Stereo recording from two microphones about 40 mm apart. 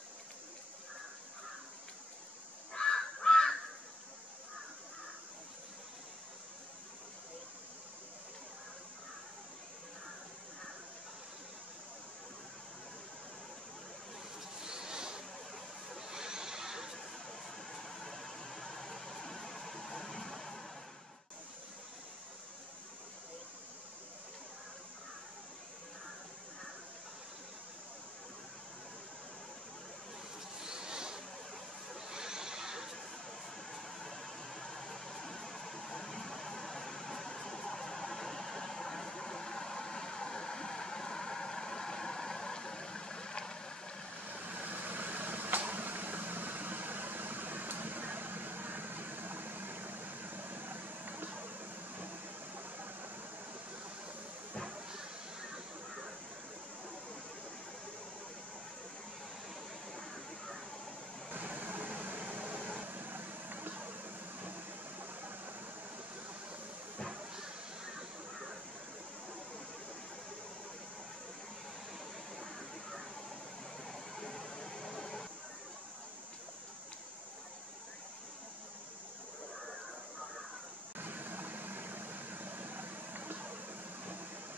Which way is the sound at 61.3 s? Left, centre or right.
Right.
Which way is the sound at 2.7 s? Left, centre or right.
Centre.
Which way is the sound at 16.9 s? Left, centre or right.
Centre.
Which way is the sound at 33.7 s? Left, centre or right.
Centre.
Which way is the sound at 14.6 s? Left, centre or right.
Centre.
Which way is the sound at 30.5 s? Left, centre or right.
Centre.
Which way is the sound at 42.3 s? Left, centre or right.
Centre.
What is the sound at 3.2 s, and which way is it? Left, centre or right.
Crow, centre.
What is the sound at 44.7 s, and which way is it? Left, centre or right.
Vehicle, right.